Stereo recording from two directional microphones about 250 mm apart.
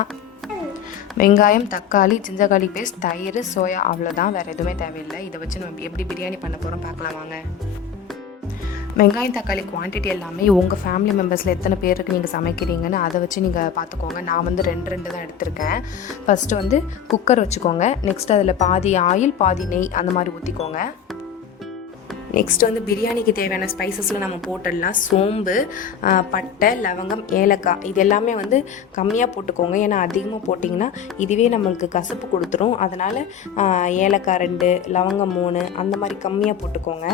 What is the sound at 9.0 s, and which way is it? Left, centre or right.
A woman's voice, left.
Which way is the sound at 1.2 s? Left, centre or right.
Left.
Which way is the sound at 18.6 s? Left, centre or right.
Left.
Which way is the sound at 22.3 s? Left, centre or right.
Left.